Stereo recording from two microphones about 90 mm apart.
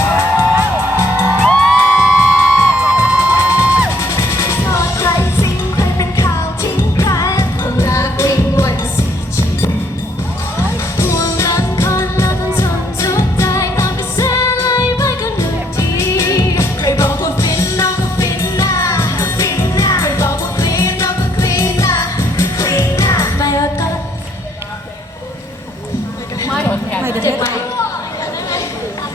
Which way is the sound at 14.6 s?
35° left (ahead or behind).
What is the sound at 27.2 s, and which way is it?
Chatter, 35° left (ahead or behind).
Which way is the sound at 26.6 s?
20° left (ahead or behind).